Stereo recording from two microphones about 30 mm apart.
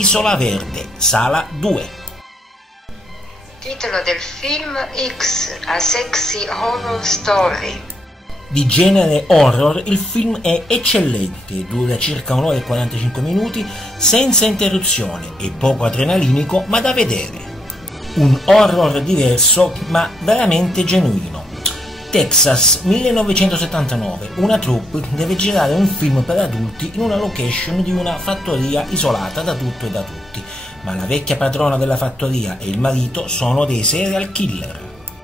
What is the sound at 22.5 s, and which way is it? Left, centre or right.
Speech, centre.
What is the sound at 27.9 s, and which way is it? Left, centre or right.
Speech, centre.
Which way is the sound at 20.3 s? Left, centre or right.
Left.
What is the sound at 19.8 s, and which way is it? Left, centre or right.
Speech, centre.